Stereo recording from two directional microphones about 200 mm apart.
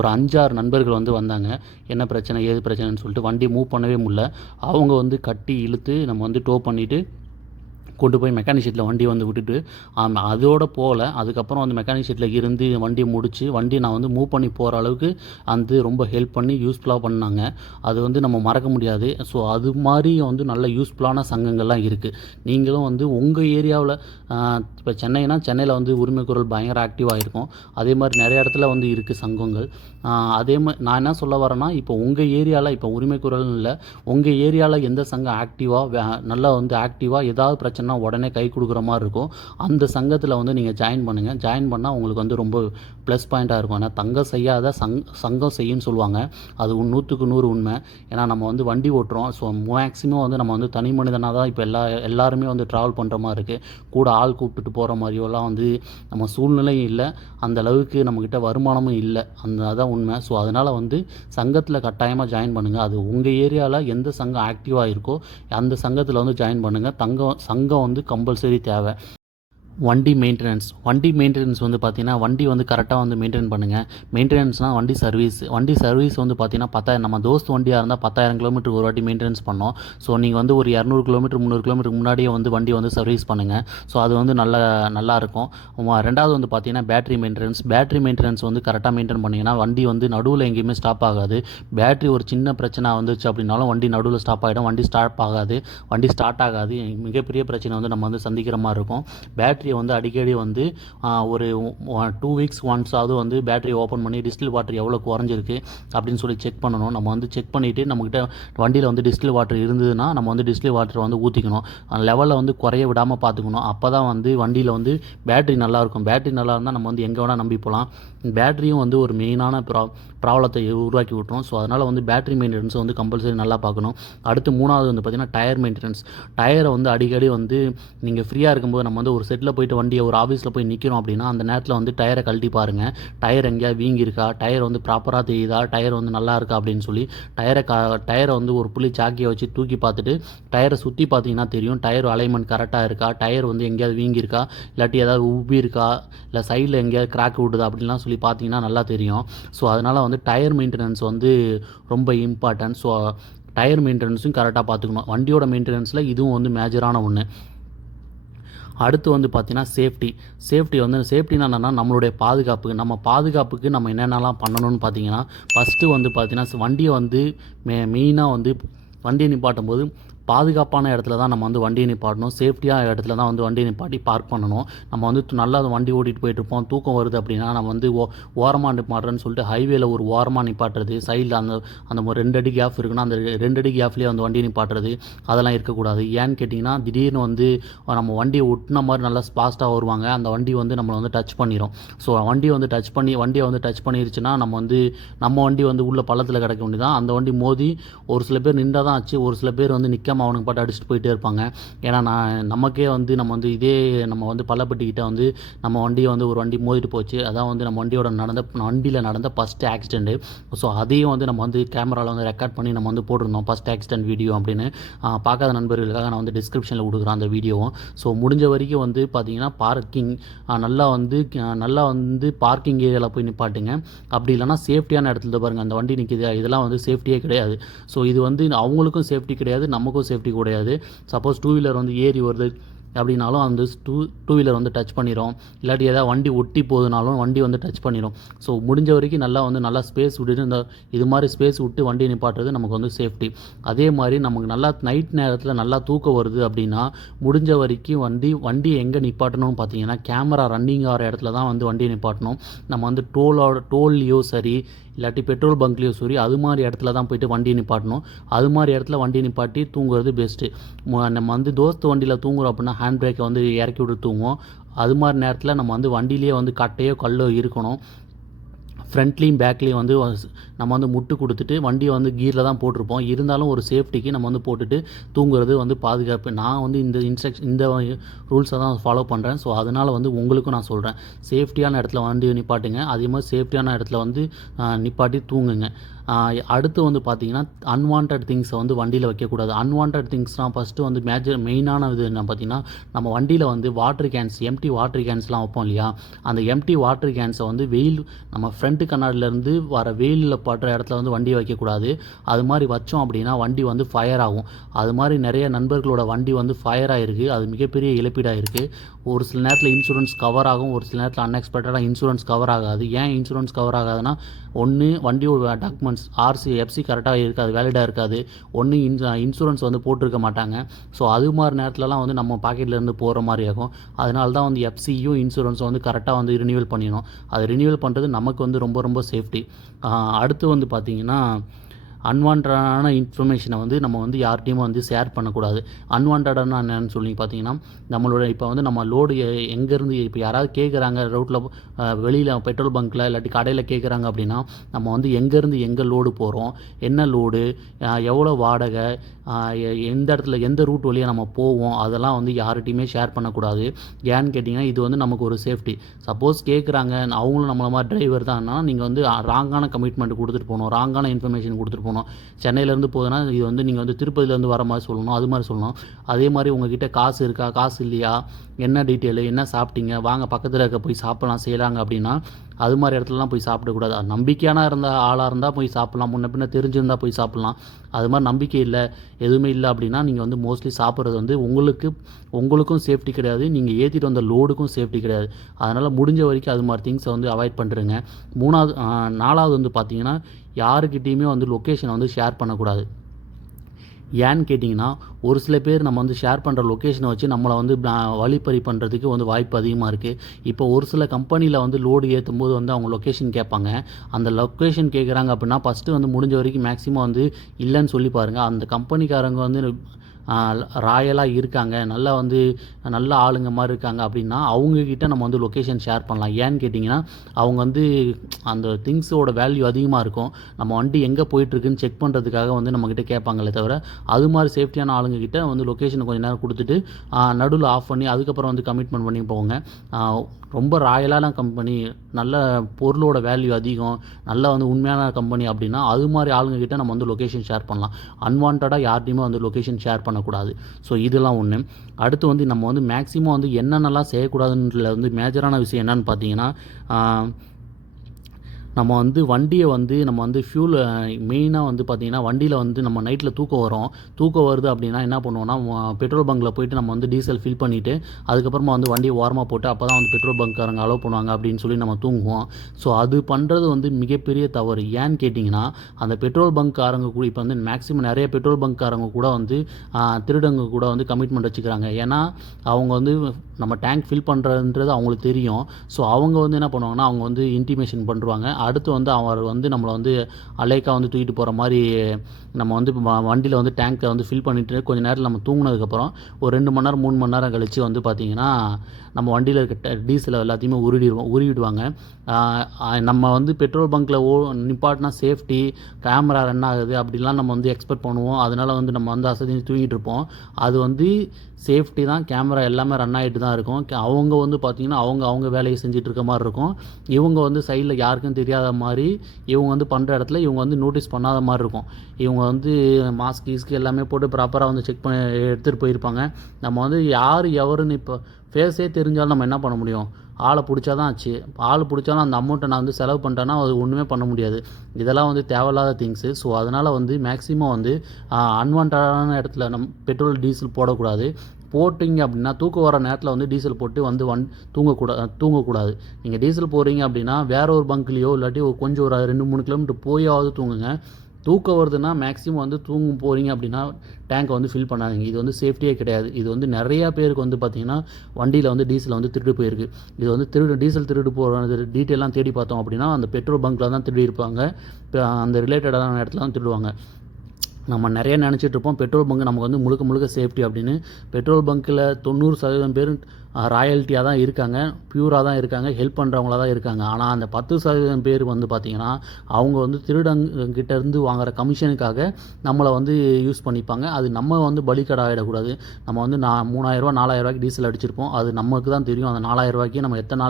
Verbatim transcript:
ஒரு அஞ்சாறு நண்பர்கள் வந்து வந்தாங்க. என்ன பிரச்சனை ஏது பிரச்சனைன்னு சொல்லிட்டு வண்டி மூவ் பண்ணவே முடியல. அவங்க வந்து கட்டி இழுத்து நம்ம வந்து டோ பண்ணிவிட்டு கொண்டு போய் மெக்கானிக் ஷெட்டில் வண்டியை வந்து விட்டுட்டு அதோடு போகல. அதுக்கப்புறம் வந்து மெக்கானிக் ஷெட்டில் இருந்து வண்டியை முடித்து வண்டி நான் வந்து மூவ் பண்ணி போகிற அளவுக்கு வந்து ரொம்ப ஹெல்ப் பண்ணி யூஸ்ஃபுல்லாக பண்ணாங்க. அது வந்து நம்ம மறக்க முடியாது. ஸோ அது மாதிரி வந்து நல்ல யூஸ்ஃபுல்லான சங்கங்கள்லாம் இருக்குது. நீங்களும் வந்து உங்கள் ஏரியாவில் இப்போ சென்னைனா சென்னையில் வந்து உரிமை குரல் பயங்கர ஆக்டிவாக இருக்கும். அதே மாதிரி நிறைய இடத்துல வந்து இருக்குது சங்கங்கள். அதே மாதிரி நான் என்ன சொல்ல வரேன்னா, இப்போ உங்கள் ஏரியாவில் இப்போ உரிமை குரல்னு இல்லை, உங்கள் ஏரியாவில் எந்த சங்கம் ஆக்டிவாக நல்லா வந்து ஆக்டிவாக ஏதாவது பிரச்சனை உடனே கை கொடுக்குற மாதிரி இருக்கும், அந்த சங்கத்தில் வந்து நீங்கள் ஜாயின் பண்ணுங்கள். ஜாயின் பண்ணால் உங்களுக்கு வந்து ரொம்ப ப்ளஸ் பாயிண்ட்டாக இருக்கும். ஏன்னா தங்கம் செய்யாத சங் சங்கம் செய்யுன்னு சொல்லுவாங்க. அது நூற்றுக்கு நூறு உண்மை. ஏன்னா நம்ம வந்து வண்டி ஓட்டுறோம். ஸோ மேக்ஸிமம் வந்து நம்ம வந்து தனி மனிதனாக தான் இப்போ எல்லா எல்லாருமே வந்து ட்ராவல் பண்ணுற மாதிரி இருக்குது. கூட ஆள் கூப்பிட்டுட்டு போகிற மாதிரியோலாம் வந்து நம்ம சூழ்நிலையும் இல்லை, அந்த அளவுக்கு நம்மக்கிட்ட வருமானமும் இல்லை. அந்த அதான் உண்மை. ஸோ அதனால் வந்து சங்கத்தில் கட்டாயமாக ஜாயின் பண்ணுங்கள். அது உங்கள் ஏரியாவில் எந்த சங்கம் ஆக்டிவாக இருக்கோ அந்த சங்கத்தில் வந்து ஜாயின் பண்ணுங்கள். தங்கம் சங்கம் வந்து கம்பல்சரி தேவை. வண்டி மெயின்டெனன்ஸ் வண்டி மெயின்டெனன்ஸ் வந்து பார்த்திங்கன்னா வண்டி வந்து கரெக்டாக வந்து மெயின்டைன் பண்ணுங்கள். மெயின்டெனன்ஸ்னால் வண்டி சர்வீஸ் வண்டி சர்வீஸ் வந்து பார்த்திங்கன்னா பத்தாயிரம் நம்ம தோஸ்த் வண்டியாக இருந்தால் பத்தாயிரம் கிலோமீட்டர் ஒரு வாட்டி மெயின்டெனன்ஸ் பண்ணோம். ஸோ நீங்கள் வந்து ஒரு இரநூறு கிலோமீட்டர் முந்நூறு கிலோமீட்டருக்கு முன்னாடியே வந்து வண்டி வந்து சர்வீஸ் பண்ணுங்கள். ஸோ அது வந்து நல்ல நல்லாயிருக்கும். ரெண்டாவது வந்து பார்த்திங்கன்னா பேட்ரி மெயின்டெனன்ஸ் பேட்ரி மெயின்டெனன்ஸ் வந்து கரெக்டாக மெயின்டைன் பண்ணிங்கன்னா வண்டி வந்து நடுவில் எங்கேயுமே ஸ்டாப் ஆகாது. பேட்ரி ஒரு சின்ன பிரச்சனை வந்துச்சு அப்படின்னாலும் வண்டி நடுவில் ஸ்டாப் ஆகிடும். வண்டி ஸ்டாப் ஆகாது வண்டி ஸ்டார்ட் ஆகாது மிகப்பெரிய பிரச்சனை வந்து நம்ம வந்து சந்திக்கிற மாதிரி இருக்கும். பேட்ரி வந்து அடிக்கடி வந்து ஒரு டூ வீக்ஸ் ஒன்ஸாவது வந்து பேட்டரி ஓப்பன் பண்ணி டிஸ்டில் வாட்டர் எவ்வளோ குறைஞ்சிருக்கு அப்படின்னு சொல்லி செக் பண்ணணும். நம்ம வந்து செக் பண்ணிவிட்டு நம்மக்கிட்ட வண்டியில் வந்து டிஸ்டில் வாட்டர் இருந்ததுன்னா நம்ம வந்து டிஸ்டில் வாட்டரை வந்து ஊற்றிக்கணும். லெவலில் வந்து குறைய விடாமல் பார்த்துக்கணும். அப்போ தான் வந்து வண்டியில் வந்து பேட்டரி நல்லாயிருக்கும். பேட்டரி நல்லா இருந்தால் நம்ம வந்து எங்கே வேணால் நம்பி போகலாம். பேட்டரியும் வந்து ஒரு மெயினான ப்ரா ப்ராப்ளத்தை உருவாக்கி விட்டுரும். ஸோ அதனால் வந்து பேட்டரி மெயின்டெனன்ஸ் வந்து கம்பல்சரி நல்லா பார்க்கணும். அடுத்து மூணாவது வந்து பார்த்திங்கன்னா டயர் மெயின்டெனன்ஸ். டயரை வந்து அடிக்கடி வந்து நீங்கள் ஃப்ரீயாக இருக்கும்போது நம்ம வந்து ஒரு செட்டில் போய்ட்டு வண்டியை ஒரு ஆஃபீஸில் போய் நிற்கிறோம் அப்படின்னா அந்த நேரத்தில் வந்து டயரை கழட்டி பாருங்கள். டயர் எங்கேயா வீங்கி இருக்கா, டயர் வந்து ப்ராப்பராக தெரியுதா, டயர் வந்து நல்லா இருக்கா அப்படின்னு சொல்லி டயரை கா டயரை வந்து ஒரு புள்ளி சாக்கியை வச்சு தூக்கி பார்த்துட்டு டயரை சுற்றி பார்த்தீங்கன்னா தெரியும் டயர் அலைன்மெண்ட் கரெக்டாக இருக்கா, டயர் வந்து எங்கேயாவது வீங்கி இருக்கா, இல்லாட்டி ஏதாவது உப்பி இருக்கா, இல்லை சைடில் எங்கேயாவது கிராக் விடுதா அப்படின்லாம் சொல்லி பார்த்தீங்கன்னா நல்லா தெரியும். ஸோ அதனால் வந்து டயர் மெயின்டெனன்ஸ் வந்து ரொம்ப இம்பார்ட்டன்ட். ஸோ டயர் மெயின்டெனன்ஸும் கரெக்டாக பார்த்துக்கணும். வண்டியோட மெயின்டெனன்ஸில் இதுவும் வந்து மேஜரான ஒன்று. அடுத்து வந்து பார்த்திங்கன்னா சேஃப்டி சேஃப்டி வந்து சேஃப்டினா என்னென்னா நம்மளுடைய பாதுகாப்பு. நம்ம பாதுகாப்புக்கு நம்ம என்னென்னலாம் பண்ணணும்னு பார்த்திங்கன்னா, ஃபஸ்ட்டு வந்து பார்த்திங்கன்னா வண்டியை வந்து மெ மெயினாக வந்து வண்டியை நிப்பாட்டும் போது பாதுகாப்பான இடத்துல தான் நம்ம வந்து வண்டியை நிப்பாட்டணும். சேஃப்டியாக இடத்துல தான் வந்து வண்டியை நிப்பாட்டி பார்க் பண்ணணும். நம்ம வந்து நல்லா வண்டி ஓட்டிகிட்டு போயிட்டுருப்போம், தூக்கம் வருது அப்படின்னா நம்ம வந்து ஓ ஓரமாக நிப்பாட்டுறேன்னு சொல்லிட்டு ஹைவேல ஒரு ஓரமாக நிப்பாட்டுறது, சைடில் அந்த அந்த ரெண்டு அடி கேப் இருக்குன்னா அந்த ரெண்டு அடி கேப்லேயே அந்த வண்டியை நிப்பாட்டுறது அதெல்லாம் இருக்கக்கூடாது. ஏன்னு கேட்டிங்கன்னா திடீர்னு வந்து நம்ம வண்டியை ஒட்டின மாதிரி நல்லா ஃபாஸ்ட்டாக வருவாங்க, அந்த வண்டி வந்து நம்மளை வந்து டச் பண்ணிடும். ஸோ வண்டியை வந்து டச் பண்ணி வண்டியை வந்து டச் பண்ணிருச்சுன்னா நம்ம வந்து நம்ம வண்டி வந்து உள்ள பள்ளத்தில் கிடக்க வேண்டி தான். அந்த வண்டி மோதி ஒரு சில பேர் நின்றா தான் ஆச்சு, ஒரு சில பேர் வந்து நிற்காம அவனுக்கு பாட்டு அடிச்சுட்டு போயிட்டே இருப்பாங்க. ஏன்னா நான் நமக்கே வந்து நம்ம வந்து இதே நம்ம வந்து பள்ளப்பட்டிக்கிட்ட வந்து நம்ம வண்டியை வந்து ஒரு வண்டி மோதிட்டு போச்சு. அதான் வந்து நம்ம வண்டியோட நடந்த வண்டியில் நடந்த ஃபஸ்ட் ஆக்சிடென்ட்டு. ஸோ அதையும் வந்து நம்ம வந்து கேமராவில் வந்து ரெக்கார்ட் பண்ணி நம்ம வந்து போட்டிருந்தோம் ஃபஸ்ட் ஆக்சிடென்ட் வீடியோ அப்படின்னு. பார்க்காத நண்பர்களுக்காக நான் வந்து டிஸ்கிரிப்ஷனில் கொடுக்குறேன் அந்த வீடியோவும். ஸோ முடிஞ்ச வரைக்கும் வந்து பார்த்திங்கன்னா பார்க்கிங் நல்லா வந்து நல்லா வந்து பார்க்கிங் ஏரியாவில் போய் நிப்பாட்டுங்க. அப்படி இல்லைனா சேஃப்டியான இடத்துல பாருங்கள் அந்த வண்டி நிற்கிது, இதெல்லாம் வந்து சேஃப்டியே கிடையாது. ஸோ இது வந்து அவங்களுக்கும் சேஃப்டி கிடையாது, நமக்கும் சேஃப்டி கிடையாது. சப்போஸ் டூ வீலர் வந்து ஏறி வருது அப்படின்னாலும் அந்த டூ டூ வீலர் வந்து டச் பண்ணிடும், இல்லாட்டி ஏதாவது வண்டி ஒட்டி போகுதுனாலும் வண்டி வந்து டச் பண்ணிடும். ஸோ முடிஞ்ச வரைக்கும் நல்லா வந்து நல்லா ஸ்பேஸ் விட்டுட்டு இந்த இது மாதிரி ஸ்பேஸ் விட்டு வண்டி நிப்பாட்டுறது நமக்கு வந்து சேஃப்டி. அதே மாதிரி நமக்கு நல்லா நைட் நேரத்தில் நல்லா தூக்கம் வருது அப்படின்னா முடிஞ்ச வரைக்கும் வண்டி வண்டியை எங்கே நிப்பாட்டணும்னு பார்த்தீங்கன்னா கேமரா ரன்னிங் ஆகிற இடத்துல தான் வந்து வண்டியை நிப்பாட்டணும். நம்ம வந்து டோலோட டோல்லையோ சரி இல்லாட்டி பெட்ரோல் பங்க்லேயோ சரி அது மாதிரி இடத்துல தான் போய்ட்டு வண்டியை நிப்பாட்டணும். அது மாதிரி இடத்துல வண்டியை நிப்பாட்டி தூங்குறது பெஸ்ட்டு. நம்ம வந்து தோஸ்து வண்டியில் தூங்குறோம் அப்படின்னா ஹேண்ட் பிரேக்கை வந்து இறக்கி விட்டு தூங்குவோம். அது மாதிரி நேரத்தில் நம்ம வந்து வண்டியிலே வந்து கட்டையோ கல்லோ இருக்கணும். ஃப்ரண்ட்லேயும் பேக்லேயும் வந்து நம்ம வந்து முட்டு கொடுத்துட்டு வண்டியை வந்து கீரில் தான் போட்டிருப்போம், இருந்தாலும் ஒரு சேஃப்டிக்கு நம்ம வந்து போட்டுட்டு தூங்குறது வந்து பாதுகாப்பு. நான் வந்து இந்த இன்ஸ்ட்ரக்ஷன் இந்த ரூல்ஸை தான் ஃபாலோ பண்ணுறேன். ஸோ அதனால் வந்து உங்களுக்கும் நான் சொல்கிறேன், சேஃப்டியான இடத்துல வண்டி நிப்பாட்டுங்க, அதே மாதிரி சேஃப்டியான இடத்துல வந்து நிப்பாட்டி தூங்குங்க. அடுத்து வந்து பார்த்திங்கன்னா அன்வான்ட் திங்ஸை வந்து வண்டியில் வைக்கக்கூடாது. அன்வான்ட் திங்ஸ்னால் ஃபஸ்ட்டு வந்து மேஜர் மெயினான இது என்ன பார்த்திங்கன்னா நம்ம வண்டியில் வந்து வாட்டர் கேன்ஸ் எம்டி வாட்டர் கேன்ஸ்லாம் வைப்போம் இல்லையா, அந்த எம்டி வாட்டர் கேன்ஸை வந்து வெயில் நம்ம ஃப்ரண்ட் கண்ணாடிலேருந்து வர வெயிலில் படுற இடத்துல வந்து வண்டியை வைக்கக்கூடாது. அது மாதிரி வச்சோம் அப்படின்னா வண்டி வந்து ஃபயர் ஆகும். அது மாதிரி நிறைய நண்பர்களோட வண்டி வந்து ஃபயர் ஆகிருக்கு. அது மிகப்பெரிய இழப்பீடாக இருக்குது. ஒரு சில நேரத்தில் இன்சூரன்ஸ் கவர் ஆகும், ஒரு சில நேரத்தில் அன்எக்ஸ்பெக்டடாக இன்சூரன்ஸ் கவர் ஆகாது. ஏன் இன்சூரன்ஸ் கவர் ஆகாதுன்னா, ஒன்று வண்டியோட டாக்குமெண்ட்ஸ் ஆர்சி எஃப்சி கரெக்டாக இருக்காது, வேலிடாக இருக்காது. ஒன்று இன் இன்சூரன்ஸ் வந்து போட்டிருக்க மாட்டாங்க. ஸோ அது மாதிரி நேரத்துலலாம் வந்து நம்ம பாக்கெட்லேருந்து போகிற மாதிரி ஆகும். அதனால தான் வந்து எஃப்சியும் இன்சூரன்ஸும் வந்து கரெக்டாக வந்து ரினியூவல் பண்ணிடணும். அது ரினியூவல் பண்ணுறது நமக்கு வந்து ரொம்ப ரொம்ப சேஃப்டி. அடுத்து வந்து பார்த்திங்கன்னா, அன்வான்டான இன்ஃபர்மேஷனை வந்து நம்ம வந்து யார்கிட்டையும் வந்து ஷேர் பண்ணக்கூடாது. அன்வான்டான என்னன்னு சொல்லி பார்த்தீங்கன்னா, நம்மளோட இப்போ வந்து நம்ம லோடு எங்கேருந்து இப்போ யாராவது கேட்குறாங்க ரோட்டில் வெளியில் பெட்ரோல் பங்க்கில் இல்லாட்டி கடையில் கேட்குறாங்க அப்படின்னா, நம்ம வந்து எங்கேருந்து எங்கே லோடு போகிறோம், என்ன லோடு, எவ்வளோ வாடகை, எந்த இடத்துல எந்த ரூட் வழியாக நம்ம போவோம், அதெல்லாம் வந்து யார்கிட்டையுமே ஷேர் பண்ணக்கூடாது. ஏன்னு கேட்டிங்கன்னா, இது வந்து நமக்கு ஒரு சேஃப்டி. சப்போஸ் கேட்குறாங்க, அவங்களும் நம்மள மாதிரி டிரைவர் தான்னா, நீங்கள் வந்து ராங்கான கமிட்மெண்ட் கொடுத்துட்டு போகணும், ராங்கான இன்ஃபர்மேஷன் கொடுத்துட்டு போகணும். சென்னையிலேருந்து போகுதுன்னா இது வந்து நீங்கள் வந்து திருப்பதியிலேருந்து வர மாதிரி சொல்லணும், அது மாதிரி சொல்லணும். அதே மாதிரி உங்ககிட்ட காசு இருக்கா, காசு இல்லையா, என்ன டீட்டெயிலு, என்ன சாப்பிட்டீங்க, வாங்க பக்கத்தில் இருக்க போய் சாப்பிட்லாம் செய்யலாங்க அப்படின்னா, அது மாதிரி இடத்துலலாம் போய் சாப்பிடக்கூடாது. அது நம்பிக்கையான இருந்தால் ஆளாக இருந்தால் போய் சாப்பிட்லாம், முன்ன பின்ன தெரிஞ்சிருந்தால் போய் சாப்பிட்லாம். அது மாதிரி நம்பிக்கை இல்லை, எதுவுமே இல்லை அப்படின்னா நீங்கள் வந்து மோஸ்ட்லி சாப்பிட்றது வந்து உங்களுக்கு உங்களுக்கும் சேஃப்டி கிடையாது, நீங்கள் ஏற்றிட்டு வந்த லோடுக்கும் சேஃப்டி கிடையாது. அதனால் முடிஞ்ச வரைக்கும் அது மாதிரி திங்ஸை வந்து அவாய்ட் பண்ணுறேங்க. மூணாவது நாலாவது வந்து பார்த்திங்கன்னா, யாருக்கிட்டேயுமே வந்து லொக்கேஷனை வந்து ஷேர் பண்ணக்கூடாது. ஏன்னு கேட்டிங்கன்னா, ஒரு சில பேர் நம்ம வந்து ஷேர் பண்ணுற லொக்கேஷனை வச்சு நம்மளை வந்து வழிப்பறி பண்ணுறதுக்கு வந்து வாய்ப்பு அதிகமாக இருக்குது. இப்போ ஒரு சில கம்பெனியில் வந்து லோடு ஏற்றும் போது வந்து அவங்க லொக்கேஷன் கேட்பாங்க. அந்த லொக்கேஷன் கேட்குறாங்க அப்படின்னா, ஃபஸ்ட்டு வந்து முடிஞ்ச வரைக்கும் மேக்ஸிமம் வந்து இல்லைன்னு சொல்லி பாருங்கள். அந்த கம்பெனிக்காரங்க வந்து ராயலாக இருக்காங்க, நல்லா வந்து நல்ல ஆளுங்க மாதிரி இருக்காங்க அப்படின்னா அவங்கக்கிட்ட நம்ம வந்து லொக்கேஷன் ஷேர் பண்ணலாம். ஏன்னு கேட்டிங்கன்னா, அவங்க வந்து அந்த திங்ஸோட வேல்யூ அதிகமாக இருக்கும். நம்ம வண்டி எங்கே போயிட்டுருக்குன்னு செக் பண்ணுறதுக்காக வந்து நம்மக்கிட்ட கேட்பாங்களே தவிர, அது மாதிரி சேஃப்டியான ஆளுங்கக்கிட்ட வந்து லொக்கேஷனை கொஞ்சம் நேரம் கொடுத்துட்டு நடுவில் ஆஃப் பண்ணி அதுக்கப்புறம் வந்து கமிட்மெண்ட் பண்ணி போங்க. ரொம்ப ராயலான கம்பெனி, நல்ல பொருளோட வேல்யூ அதிகம், நல்ல வந்து உண்மையான கம்பெனி அப்படின்னா அது மாதிரி ஆளுங்கக்கிட்ட நம்ம வந்து லொக்கேஷன் ஷேர் பண்ணலாம். அன்வான்டாக யார்ட்டையுமே வந்து லொக்கேஷன் ஷேர் பண்ணக்கூடாது. ஸோ இதெல்லாம் ஒன்று. அடுத்து வந்து நம்ம வந்து மேக்ஸிமம் வந்து என்னென்னலாம் செய்யக்கூடாதுன்றதுல வந்து மேஜரான விஷயம் என்னன்னு பார்த்தீங்கன்னா, நம்ம வந்து வண்டியை வந்து நம்ம வந்து ஃபியூல் மெயினாக வந்து பார்த்திங்கன்னா, வண்டியில் வந்து நம்ம நைட்டில் தூக்கம் வரும். தூக்கம் வருது அப்படின்னா என்ன பண்ணுவோம்னா, பெட்ரோல் பங்க்கில் போய்ட்டு நம்ம வந்து டீசல் ஃபில் பண்ணிவிட்டு அதுக்கப்புறமா வந்து வண்டியை ஓரமாக போட்டு அப்போ தான் வந்து பெட்ரோல் பங்க்காரங்க அலோவ் பண்ணுவாங்க அப்படின்னு சொல்லி நம்ம தூங்குவோம். ஸோ அது பண்ணுறது வந்து மிகப்பெரிய தவறு. ஏன்னு கேட்டிங்கன்னா, அந்த பெட்ரோல் பங்க்காரங்க கூட இப்போ வந்து மேக்ஸிமம் நிறைய பெட்ரோல் பங்க்காரங்க கூட வந்து திருடங்க கூட வந்து கமிட்மெண்ட் வச்சுக்கிறாங்க. ஏன்னா அவங்க வந்து நம்ம டேங்க் ஃபில் பண்ணுறதுன்றது அவங்களுக்கு தெரியும். ஸோ அவங்க வந்து என்ன பண்ணுவாங்கன்னா, அவங்க வந்து இன்டிமேஷன் பண்ணுவாங்க. அடுத்து வந்து அவர் வந்து நம்மளை வந்து அலேக்கா வந்து தூக்கிட்டு போகிற மாதிரி நம்ம வந்து வண்டியில் வந்து டேங்கை வந்து ஃபில் பண்ணிவிட்டு கொஞ்சம் நேரம் நம்ம தூங்கினதுக்கப்புறம் ஒரு ரெண்டு மணி நேரம் மூணு மணி நேரம் கழித்து வந்து பார்த்திங்கன்னா நம்ம வண்டியில் இருக்க டீசலை எல்லாத்தையுமே உருவிடுவோம் உருவிடுவாங்க நம்ம வந்து பெட்ரோல் பங்க்கில் ஓ நிப்பாட்டினா சேஃப்டி கேமரா ரன் ஆகுது அப்படிலாம் நம்ம வந்து எக்ஸ்பெக்ட் பண்ணுவோம். அதனால் வந்து நம்ம வந்து அசதி தூங்கிட்டு இருப்போம். அது வந்து சேஃப்டி தான், கேமரா எல்லாமே ரன் ஆகிட்டு தான் இருக்கும். அவங்க வந்து பார்த்திங்கன்னா அவங்க அவங்க வேலையை செஞ்சுட்டு இருக்க மாதிரி இருக்கும். இவங்க வந்து சைடில் யாருக்கும் தெரியாத மாதிரி இவங்க வந்து பண்ணுற இடத்துல இவங்க வந்து நோட்டீஸ் பண்ணாத மாதிரி இருக்கும். இவங்க வந்து மாஸ்க் கீஸ்க்கு எல்லாமே போட்டு ப்ராப்பராக வந்து செக் பண்ணி எடுத்துகிட்டு போயிருப்பாங்க. நம்ம வந்து யார் எவருன்னு இப்போ ஃபேஸே தெரிஞ்சாலும் நம்ம என்ன பண்ண முடியும்? ஆளை பிடிச்சா தான் ஆச்சு. ஆள் பிடிச்சாலும் அந்த அமௌண்ட்டை நான் வந்து செலவு பண்ணிட்டேன்னா அது ஒன்றுமே பண்ண முடியாது. இதெல்லாம் வந்து தேவையில்லாத திங்ஸு. ஸோ அதனால் வந்து மேக்ஸிமம் வந்து அன்வான்டான இடத்துல நம் பெட்ரோல் டீசல் போடக்கூடாது. போட்டிங்க அப்படின்னா தூக்கம் வர நேரத்தில் வந்து டீசல் போட்டு வந்து வன் தூங்கக்கூடாது தூங்கக்கூடாது நீங்கள் டீசல் போடுறீங்க அப்படின்னா வேற ஒரு பங்க்லேயோ இல்லாட்டி கொஞ்சம் ஒரு ரெண்டு மூணு கிலோமீட்டர் போயாவது தூங்குங்க. தூக்கம் வருதுன்னா மேக்ஸிமம் வந்து தூங்க போகிறீங்க அப்படின்னா டேங்கை வந்து ஃபில் பண்ணாதீங்க. இது வந்து சேஃப்டியே கிடையாது. இது வந்து நிறையா பேருக்கு வந்து பார்த்திங்கன்னா வண்டியில் வந்து டீசல் வந்து திருடு போயிருக்கு. இது வந்து திருடு டீசல் திருடு போகிற டீட்டெயிலாம் தேடி பார்த்தோம் அப்படின்னா அந்த பெட்ரோல் பங்க்கில் தான் திருடி இருப்பாங்க. அந்த ரிலேட்டடான இடத்துல தான் திருடுவாங்க. நம்ம நிறைய நினச்சிட்டு இருப்போம் பெட்ரோல் பங்க் நமக்கு வந்து முழுக்க முழுக்க சேஃப்டி அப்படின்னு. பெட்ரோல் பங்க்கில் தொண்ணூறு சதவீதம் பேர் ராயல்ட்டியாக தான் இருக்காங்க, பியூராக தான் இருக்காங்க, ஹெல்ப் பண்ணுறவங்களா தான் இருக்காங்க. ஆனால் அந்த பத்து சதவீதம் பேர் வந்து பார்த்திங்கன்னா அவங்க வந்து திருடங்கிட்ட இருந்து வாங்குகிற கமிஷனுக்காக நம்மளை வந்து யூஸ் பண்ணிப்பாங்க. அது நம்ம வந்து பலிக்கடை ஆகிடக்கூடாது. நம்ம வந்து நான் மூணாயிரரூவா நாலாயிரரூவாய்க்கு டீசல் அடிச்சிருப்போம். அது நமக்கு தான் தெரியும் அந்த நாலாயிரரூவாய்க்கு நம்ம எத்தனை நாள்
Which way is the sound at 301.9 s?
30° right (ahead or behind).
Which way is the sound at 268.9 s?
35° right (ahead or behind).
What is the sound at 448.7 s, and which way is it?
Speech, 40° right (ahead or behind).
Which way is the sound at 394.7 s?
35° right (ahead or behind).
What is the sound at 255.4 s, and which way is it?
Speech, 30° right (ahead or behind).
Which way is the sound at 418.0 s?
30° right (ahead or behind).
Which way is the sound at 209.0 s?
30° right (ahead or behind).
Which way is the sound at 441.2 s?
35° right (ahead or behind).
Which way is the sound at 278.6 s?
30° right (ahead or behind).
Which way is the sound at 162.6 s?
35° right (ahead or behind).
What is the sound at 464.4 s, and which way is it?
Speech, 30° right (ahead or behind).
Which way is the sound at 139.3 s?
30° right (ahead or behind).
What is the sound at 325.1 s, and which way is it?
Speech, 30° right (ahead or behind).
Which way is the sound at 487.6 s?
25° right (ahead or behind).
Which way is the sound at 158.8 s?
40° right (ahead or behind).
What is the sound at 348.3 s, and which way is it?
Speech, 30° right (ahead or behind).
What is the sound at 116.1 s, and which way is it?
Speech, 35° right (ahead or behind).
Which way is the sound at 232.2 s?
30° right (ahead or behind).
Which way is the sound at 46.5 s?
30° right (ahead or behind).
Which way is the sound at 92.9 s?
30° right (ahead or behind).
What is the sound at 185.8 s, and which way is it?
Speech, 30° right (ahead or behind).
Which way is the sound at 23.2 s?
30° right (ahead or behind).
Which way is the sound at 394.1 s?
35° right (ahead or behind).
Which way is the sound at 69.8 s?
35° right (ahead or behind).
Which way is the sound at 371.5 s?
30° right (ahead or behind).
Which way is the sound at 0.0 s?
35° right (ahead or behind).